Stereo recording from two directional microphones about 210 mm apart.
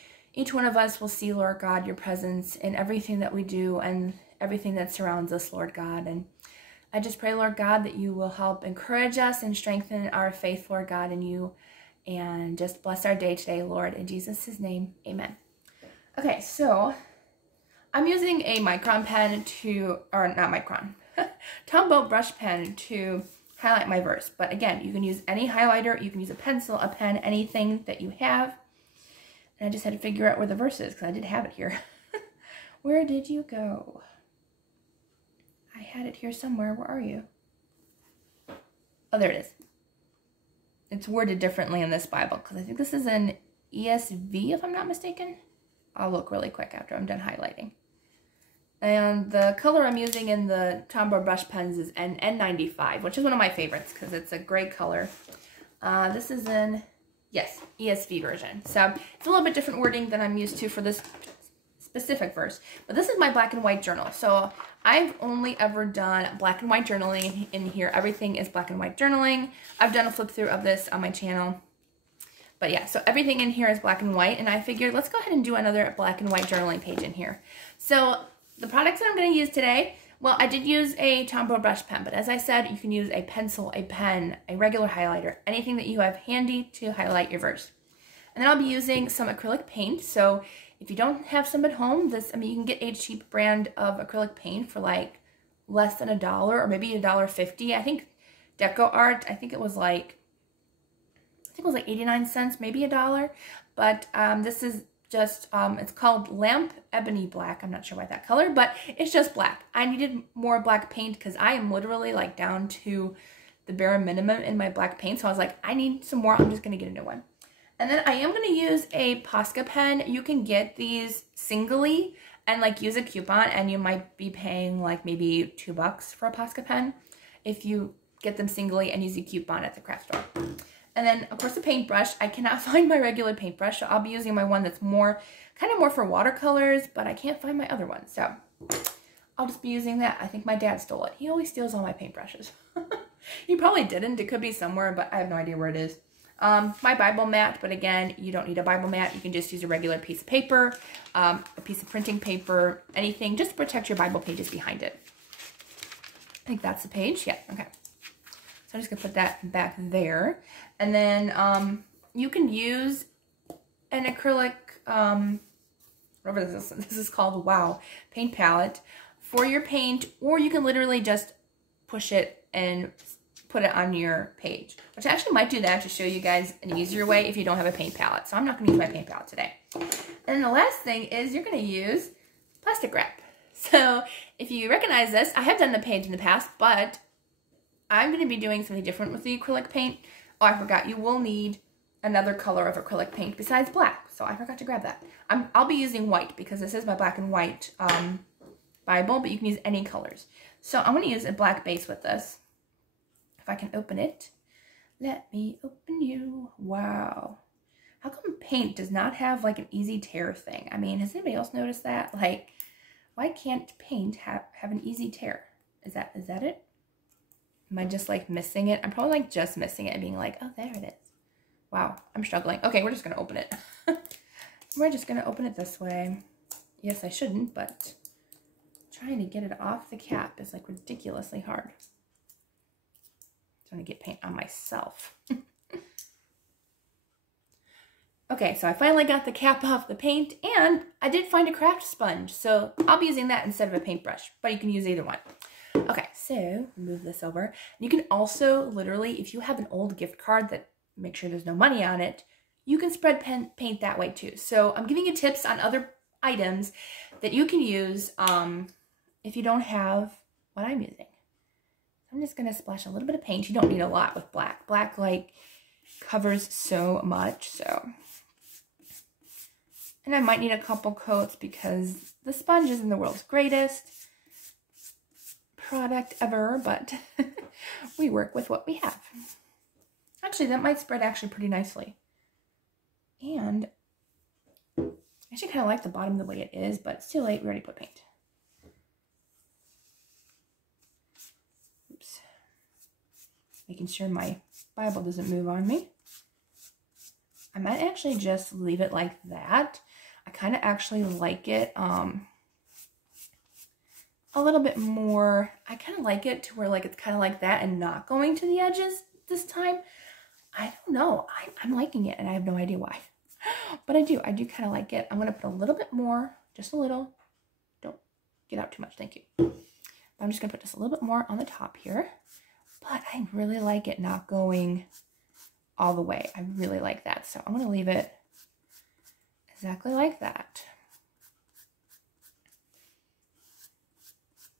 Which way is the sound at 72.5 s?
40° right (ahead or behind).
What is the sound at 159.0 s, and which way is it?
A woman's voice, 40° right (ahead or behind).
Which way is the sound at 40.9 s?
40° right (ahead or behind).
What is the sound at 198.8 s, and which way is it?
A woman's voice, 40° right (ahead or behind).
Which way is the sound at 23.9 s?
40° right (ahead or behind).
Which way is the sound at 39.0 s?
40° right (ahead or behind).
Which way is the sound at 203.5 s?
45° right (ahead or behind).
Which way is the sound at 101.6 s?
45° right (ahead or behind).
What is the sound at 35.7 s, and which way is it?
Speech, 40° right (ahead or behind).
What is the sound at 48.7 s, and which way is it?
A woman's voice, 40° right (ahead or behind).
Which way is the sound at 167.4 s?
40° right (ahead or behind).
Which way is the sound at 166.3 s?
45° right (ahead or behind).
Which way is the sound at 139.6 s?
45° right (ahead or behind).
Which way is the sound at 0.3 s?
45° right (ahead or behind).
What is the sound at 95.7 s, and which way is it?
Speech, 45° right (ahead or behind).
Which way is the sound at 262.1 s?
35° right (ahead or behind).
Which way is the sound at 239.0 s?
35° right (ahead or behind).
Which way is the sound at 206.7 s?
45° right (ahead or behind).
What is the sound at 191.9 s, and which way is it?
A woman's voice, 50° right (ahead or behind).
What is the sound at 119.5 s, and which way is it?
Speech, 40° right (ahead or behind).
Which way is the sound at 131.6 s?
45° right (ahead or behind).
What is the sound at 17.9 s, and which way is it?
A woman's voice, 45° right (ahead or behind).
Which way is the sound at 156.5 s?
40° right (ahead or behind).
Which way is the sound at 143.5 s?
45° right (ahead or behind).